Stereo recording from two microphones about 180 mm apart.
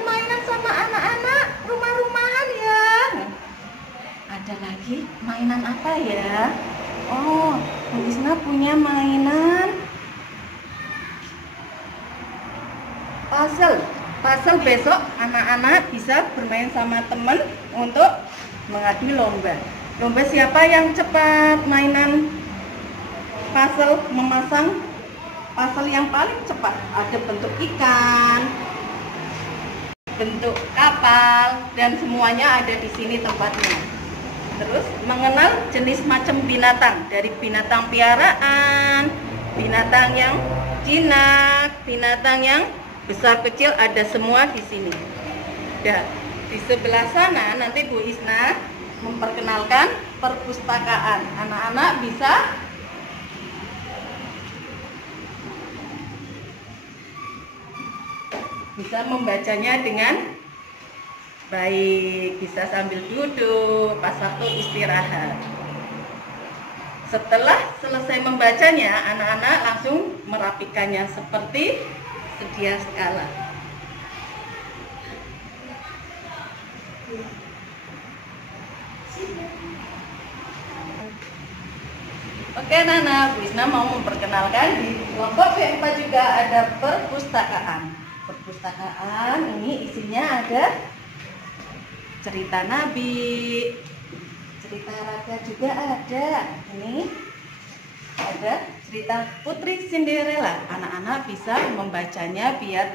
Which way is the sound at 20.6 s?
70° right (ahead or behind).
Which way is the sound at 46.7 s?
65° right (ahead or behind).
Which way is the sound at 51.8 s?
Centre (ahead or behind).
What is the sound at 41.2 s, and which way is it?
Speech, 80° right.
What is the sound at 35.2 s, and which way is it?
A woman's voice, 65° right (ahead or behind).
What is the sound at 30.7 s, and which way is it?
A woman's voice, 55° right (ahead or behind).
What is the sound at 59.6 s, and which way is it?
A woman's voice, 75° right (ahead or behind).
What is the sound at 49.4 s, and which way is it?
A woman's voice, 10° right (ahead or behind).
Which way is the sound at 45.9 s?
75° right (ahead or behind).